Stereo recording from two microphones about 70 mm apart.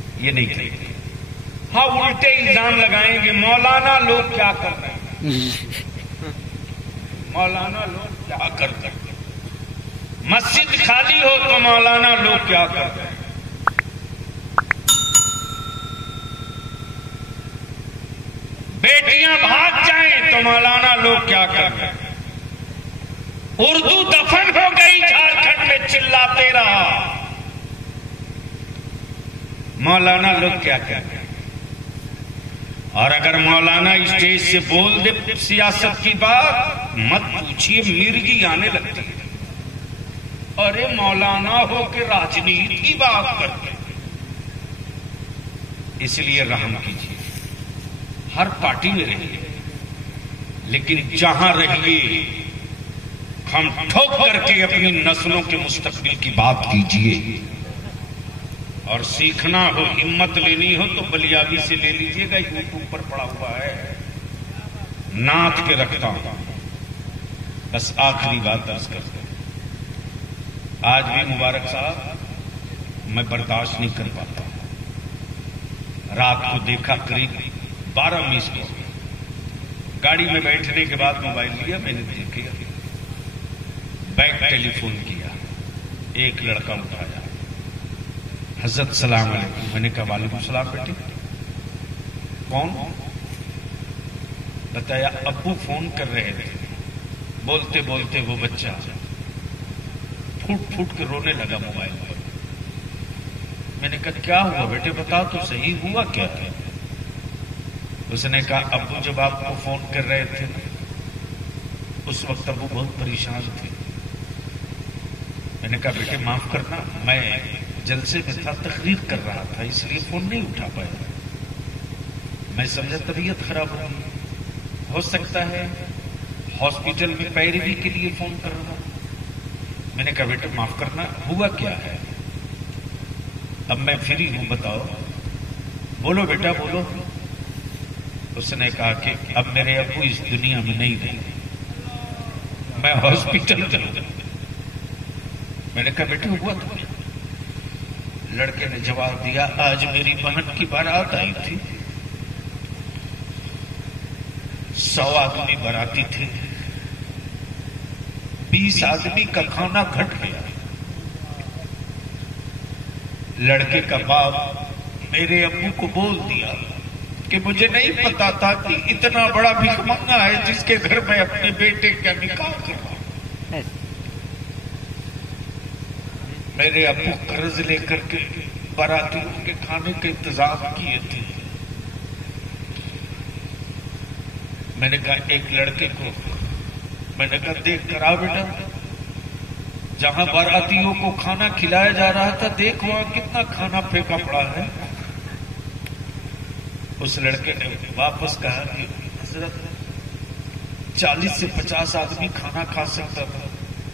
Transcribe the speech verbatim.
ये नहीं चलती। हाँ, उल्टे इल्जाम लगाएंगे मौलाना लोग क्या कर रहे हैं, मौलाना लोग क्या कर रहे हैं, मस्जिद खाली हो तो मौलाना लोग क्या कर रहे हैं। बेटियां भाग जाएं तो मौलाना लोग क्या कर रहे हैं। उर्दू दफन हो गई झारखंड में, चिल्लाते रहा, मौलाना लोग क्या कर रहे हैं। और अगर मौलाना स्टेज से बोल दे सियासत की बात, मत पूछिए मिर्गी आने लगती है। अरे मौलाना हो के राजनीति की बात करते, इसलिए रहम कीजिए, हर पार्टी में रहिए, लेकिन जहां रहिए हम ठोक करके अपनी नस्लों के मुस्तकबिल की बात कीजिए। और सीखना हो, हिम्मत लेनी हो तो बलियाबी से ले लीजिएगा, यूट्यूब पर पड़ा हुआ है, नाथ के रखता हूं। बस आखिरी बात अर्ज करते हैं, आज भी मुबारक साहब मैं बर्दाश्त नहीं कर पाता। रात को देखा करीब बारह मिस को, गाड़ी में बैठने के बाद मोबाइल लिया, मैंने देखा, बैक टेलीफोन किया, एक लड़का उठाया, हजरत सलाम अलैकुम। मैंने कहा वालेकुम सलाम बेटे, कौन? बताया अब्बू फोन कर रहे थे। बोलते बोलते वो बच्चा फूट फूट के रोने लगा मोबाइल पर। मैंने कहा क्या हुआ बेटे, बता तो सही, हुआ क्या है? उसने कहा अब्बू जब आपको फोन कर रहे थे उस वक्त अब्बू बहुत परेशान थे। मैंने कहा बेटे माफ करना, मैं जलसे में था, तकरीर कर रहा था, इसलिए फोन नहीं उठा पाया। मैं समझा तबीयत खराब हो गई, हो सकता है हॉस्पिटल में पैरवी के लिए फोन कर रहा। मैंने कहा बेटे माफ करना, हुआ क्या है? अब मैं फ्री हूं, बताओ। बोलो बेटा बोलो। उसने कहा कि अब मेरे अब्बू इस दुनिया में नहीं रहे, मैं हॉस्पिटल चलूंगा। मैंने कहा बेटे हुआ तो? लड़के ने जवाब दिया आज मेरी बहन की बारात आई थी, सौ आदमी बाराती थे, बीस आदमी का खाना घट गया। लड़के का बाप मेरे अब्बू को बोल दिया कि मुझे नहीं पता था कि इतना बड़ा भिखमंगा है जिसके घर में अपने बेटे का निकाह कर रहा हूं। मेरे अब्बू कर्ज लेकर के बारातियों के खाने के इंतजाम किए थे। मैंने कहा एक लड़के को, मैंने कहा देख कर आ बेटा, जहां बारातियों को खाना खिलाया जा रहा था देख वहां कितना खाना फेंका पड़ा है। उस लड़के ने वापस कहा कि हजरत चालीस से पचास आदमी खाना खा सकता था,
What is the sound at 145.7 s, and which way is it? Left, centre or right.
A man's voice, right.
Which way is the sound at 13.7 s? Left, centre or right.
Centre.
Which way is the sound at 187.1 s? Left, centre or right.
Right.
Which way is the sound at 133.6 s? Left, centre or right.
Right.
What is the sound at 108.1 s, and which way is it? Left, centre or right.
A man's voice, right.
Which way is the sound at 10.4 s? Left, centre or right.
Right.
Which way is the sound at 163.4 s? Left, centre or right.
Right.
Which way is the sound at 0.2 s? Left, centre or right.
Right.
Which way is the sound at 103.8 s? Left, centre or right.
Right.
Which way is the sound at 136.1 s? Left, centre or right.
Right.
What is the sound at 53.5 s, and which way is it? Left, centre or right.
A man's voice, centre.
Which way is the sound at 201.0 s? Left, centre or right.
Right.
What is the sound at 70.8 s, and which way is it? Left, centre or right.
A man's voice, right.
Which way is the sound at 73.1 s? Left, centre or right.
Right.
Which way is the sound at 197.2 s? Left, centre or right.
Right.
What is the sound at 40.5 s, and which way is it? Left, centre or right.
A man's voice, right.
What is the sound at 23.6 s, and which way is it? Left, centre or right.
A man's voice, right.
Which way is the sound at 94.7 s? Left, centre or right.
Right.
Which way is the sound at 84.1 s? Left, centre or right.
Right.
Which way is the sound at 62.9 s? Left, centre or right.
Right.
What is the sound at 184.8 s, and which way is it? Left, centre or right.
A man's voice, right.